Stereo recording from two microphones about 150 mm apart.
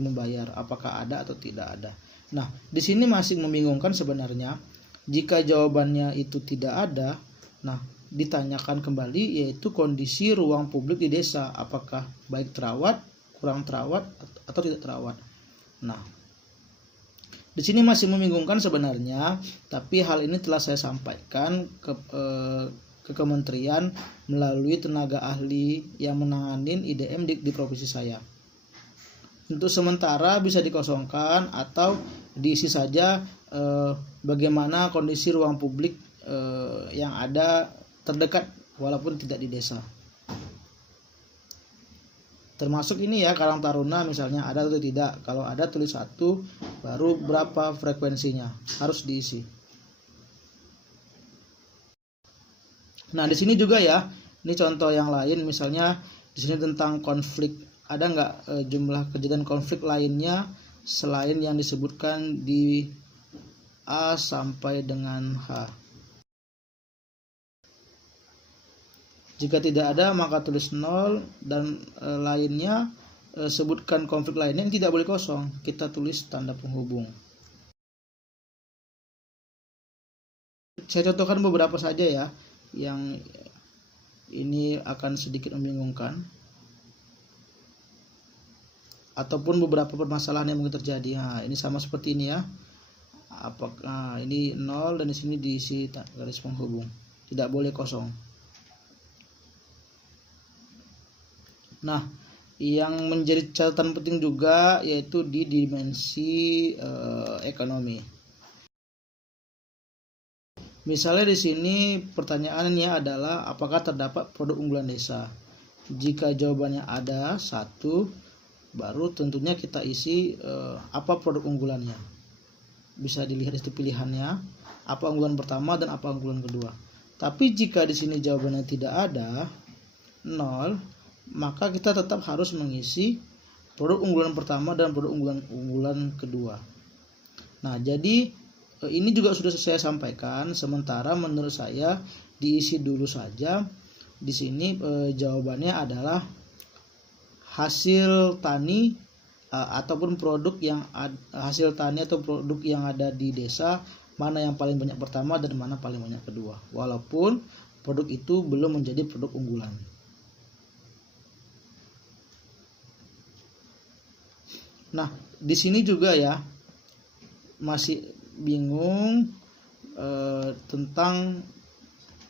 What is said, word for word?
membayar, apakah ada atau tidak ada. Nah, di sini masih membingungkan sebenarnya. Jika jawabannya itu tidak ada, nah ditanyakan kembali yaitu kondisi ruang publik di desa, apakah baik terawat, kurang terawat atau tidak terawat. Nah, di sini masih membingungkan sebenarnya, tapi hal ini telah saya sampaikan ke, eh, ke kementerian melalui tenaga ahli yang menanganin I D M di, di provinsi saya. Untuk sementara bisa dikosongkan atau diisi saja eh, bagaimana kondisi ruang publik eh, yang ada terdekat walaupun tidak di desa. Termasuk ini ya, Karang Taruna misalnya ada atau tidak. Kalau ada tulis satu, baru berapa frekuensinya harus diisi. Nah di sini juga ya, ini contoh yang lain misalnya di sini tentang konflik. Ada nggak e, jumlah kejadian konflik lainnya selain yang disebutkan di A sampai dengan H? Jika tidak ada maka tulis nol dan e, lainnya e, sebutkan konflik lainnya yang tidak boleh kosong. Kita tulis tanda penghubung. Saya contohkan beberapa saja ya, yang ini akan sedikit membingungkan. Ataupun beberapa permasalahan yang mungkin terjadi. Nah, ini sama seperti ini ya. Apakah ini nol dan di sini diisi garis penghubung. Tidak boleh kosong. Nah, yang menjadi catatan penting juga yaitu di dimensi eh, ekonomi. Misalnya di sini pertanyaannya adalah apakah terdapat produk unggulan desa? Jika jawabannya ada satu, baru tentunya kita isi eh, apa produk unggulannya. Bisa dilihat di pilihannya, apa unggulan pertama dan apa unggulan kedua. Tapi jika di sini jawabannya tidak ada, nol, maka kita tetap harus mengisi produk unggulan pertama dan produk unggulan unggulan kedua. Nah, jadi ini juga sudah saya sampaikan. Sementara menurut saya diisi dulu saja. Di sini eh, jawabannya adalah hasil tani eh, ataupun produk yang ad, hasil tani atau produk yang ada di desa, mana yang paling banyak pertama dan mana paling banyak kedua. Walaupun produk itu belum menjadi produk unggulan. Nah, di sini juga ya masih bingung e, tentang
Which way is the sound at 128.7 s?
30° left (ahead or behind).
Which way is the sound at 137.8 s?
25° left (ahead or behind).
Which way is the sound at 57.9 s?
25° left (ahead or behind).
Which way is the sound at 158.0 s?
30° left (ahead or behind).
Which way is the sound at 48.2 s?
25° left (ahead or behind).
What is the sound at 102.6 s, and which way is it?
Speech, 30° left (ahead or behind).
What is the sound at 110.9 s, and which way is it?
Speech, 25° left (ahead or behind).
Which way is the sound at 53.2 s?
25° left (ahead or behind).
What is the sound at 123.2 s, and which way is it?
Speech, 30° left (ahead or behind).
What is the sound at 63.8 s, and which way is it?
Speech, 25° left (ahead or behind).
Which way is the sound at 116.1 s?
30° left (ahead or behind).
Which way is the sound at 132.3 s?
25° left (ahead or behind).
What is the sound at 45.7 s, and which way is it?
Speech, 90° left.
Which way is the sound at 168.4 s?
25° left (ahead or behind).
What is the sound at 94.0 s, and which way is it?
Speech, 30° left (ahead or behind).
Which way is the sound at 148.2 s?
25° left (ahead or behind).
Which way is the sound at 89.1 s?
25° left (ahead or behind).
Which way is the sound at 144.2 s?
25° left (ahead or behind).